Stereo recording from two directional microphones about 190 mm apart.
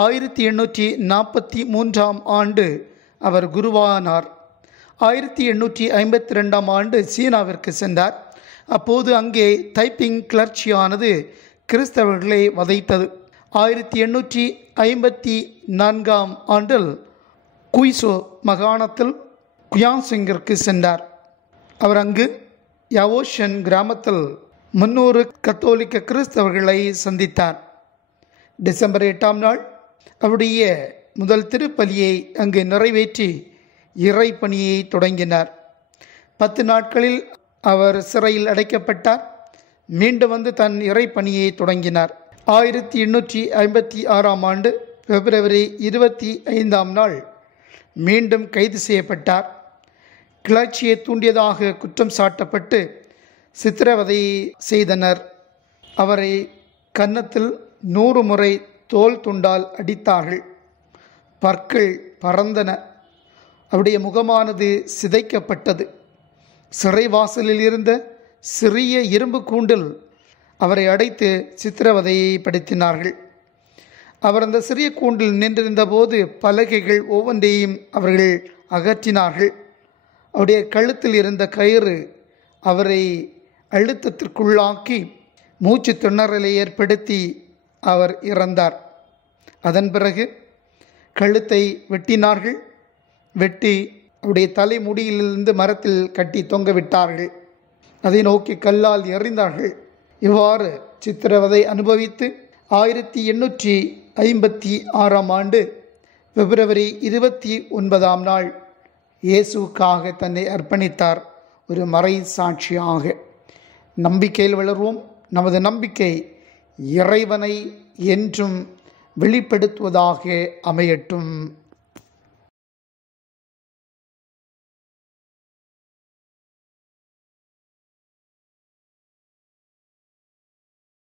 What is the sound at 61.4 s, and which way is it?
A man's voice, 40° left (ahead or behind).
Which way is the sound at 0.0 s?
45° left (ahead or behind).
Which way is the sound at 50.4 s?
45° left (ahead or behind).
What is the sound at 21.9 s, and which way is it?
A man's voice, 45° left (ahead or behind).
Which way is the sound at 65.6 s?
40° left (ahead or behind).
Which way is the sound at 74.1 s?
45° left (ahead or behind).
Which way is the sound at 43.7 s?
45° left (ahead or behind).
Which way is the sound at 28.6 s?
35° left (ahead or behind).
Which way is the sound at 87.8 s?
40° left (ahead or behind).